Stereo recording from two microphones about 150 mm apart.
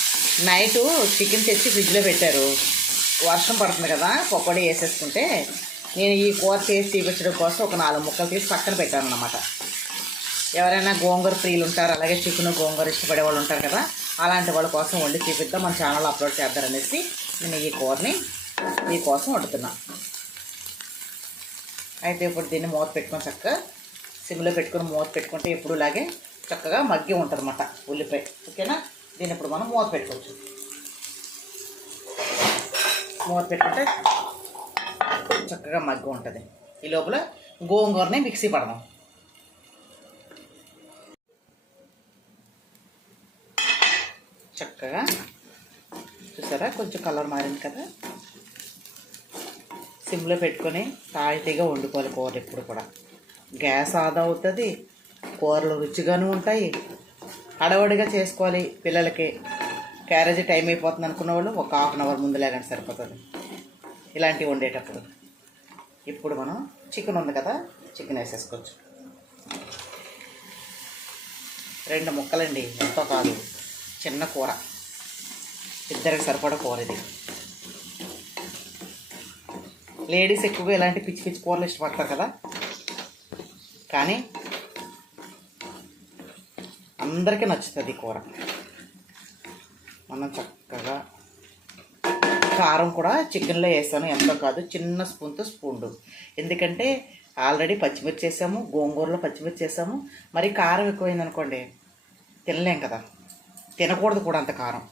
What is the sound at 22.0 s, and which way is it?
Speech, 5° right (ahead or behind).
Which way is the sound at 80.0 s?
10° right (ahead or behind).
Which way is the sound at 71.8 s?
10° right (ahead or behind).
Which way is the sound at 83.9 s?
10° right (ahead or behind).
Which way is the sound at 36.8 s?
Centre (ahead or behind).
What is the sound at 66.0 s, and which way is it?
Speech, 15° right (ahead or behind).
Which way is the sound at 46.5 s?
10° right (ahead or behind).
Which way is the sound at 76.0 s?
Centre (ahead or behind).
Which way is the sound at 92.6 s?
15° right (ahead or behind).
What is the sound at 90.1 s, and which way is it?
Speech, 10° right (ahead or behind).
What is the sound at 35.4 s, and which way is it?
Speech, 10° left (ahead or behind).